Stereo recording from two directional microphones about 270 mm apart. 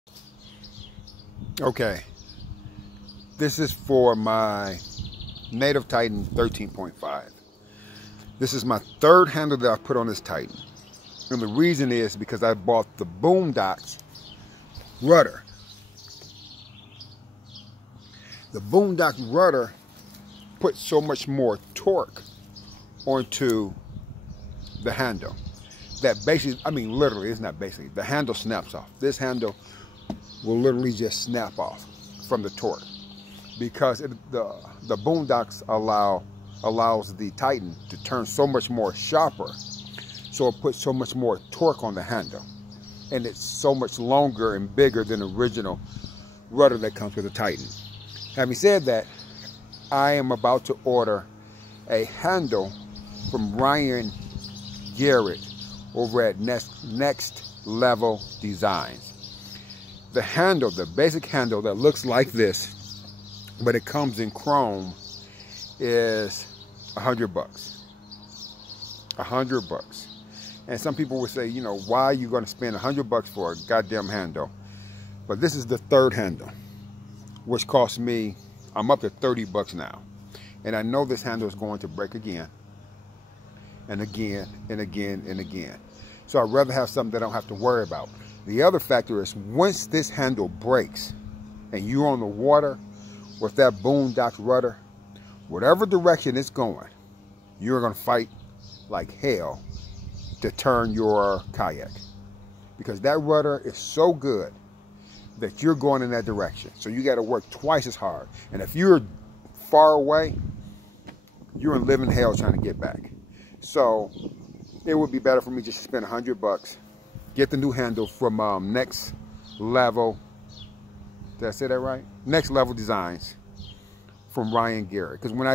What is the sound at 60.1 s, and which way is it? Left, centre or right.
Speech, centre.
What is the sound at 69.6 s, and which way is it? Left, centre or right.
Speech, centre.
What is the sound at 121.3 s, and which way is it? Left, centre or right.
Speech, centre.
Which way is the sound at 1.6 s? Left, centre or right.
Centre.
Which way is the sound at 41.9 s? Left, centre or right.
Centre.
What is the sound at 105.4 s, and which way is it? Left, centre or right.
Speech, centre.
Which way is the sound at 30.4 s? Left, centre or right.
Centre.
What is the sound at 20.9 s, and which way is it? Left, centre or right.
Speech, centre.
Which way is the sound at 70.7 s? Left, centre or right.
Centre.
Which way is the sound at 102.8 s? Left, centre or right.
Centre.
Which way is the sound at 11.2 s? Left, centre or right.
Centre.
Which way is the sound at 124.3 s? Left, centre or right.
Centre.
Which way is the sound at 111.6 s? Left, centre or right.
Centre.